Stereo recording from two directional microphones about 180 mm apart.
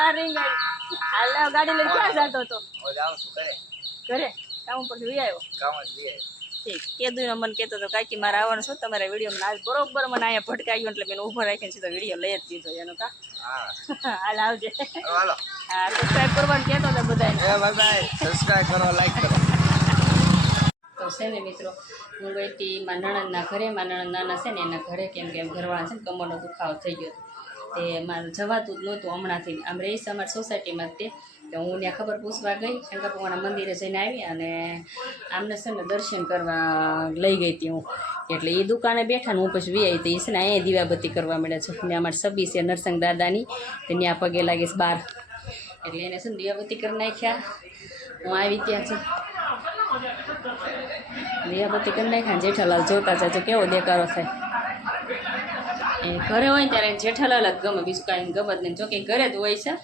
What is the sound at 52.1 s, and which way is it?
Speech, 30° left (ahead or behind).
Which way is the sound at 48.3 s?
10° right (ahead or behind).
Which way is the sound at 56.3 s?
5° right (ahead or behind).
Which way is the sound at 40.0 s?
10° left (ahead or behind).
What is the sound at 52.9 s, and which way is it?
A woman's voice, 15° left (ahead or behind).